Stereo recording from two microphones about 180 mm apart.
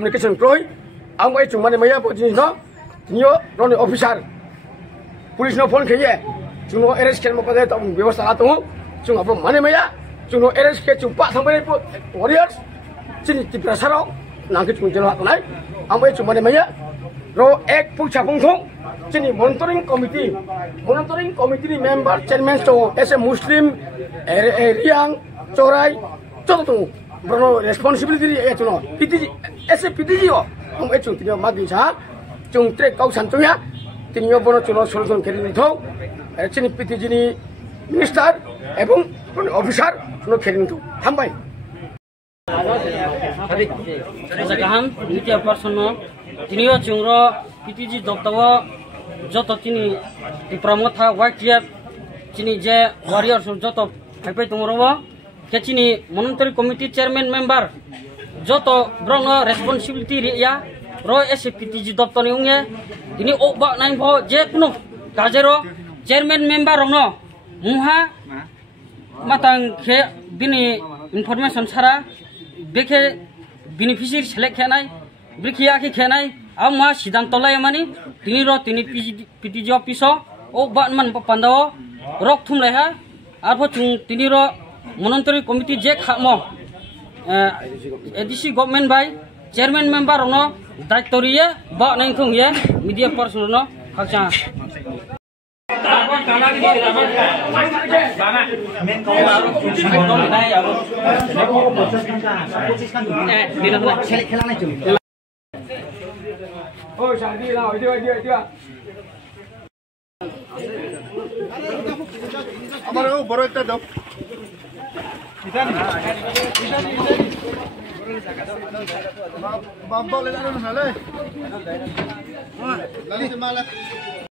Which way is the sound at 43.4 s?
30° left (ahead or behind).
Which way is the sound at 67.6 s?
30° right (ahead or behind).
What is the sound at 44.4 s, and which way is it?
A man's voice, 30° right (ahead or behind).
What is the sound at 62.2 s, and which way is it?
A man's voice, 25° right (ahead or behind).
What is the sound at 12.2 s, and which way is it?
A man's voice, 20° right (ahead or behind).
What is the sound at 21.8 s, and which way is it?
A man's voice, 15° right (ahead or behind).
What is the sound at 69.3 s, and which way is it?
A man's voice, 25° right (ahead or behind).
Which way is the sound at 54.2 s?
10° right (ahead or behind).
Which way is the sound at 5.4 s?
Centre (ahead or behind).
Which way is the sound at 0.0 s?
15° right (ahead or behind).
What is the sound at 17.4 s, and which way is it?
A man's voice, centre (ahead or behind).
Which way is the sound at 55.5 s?
25° right (ahead or behind).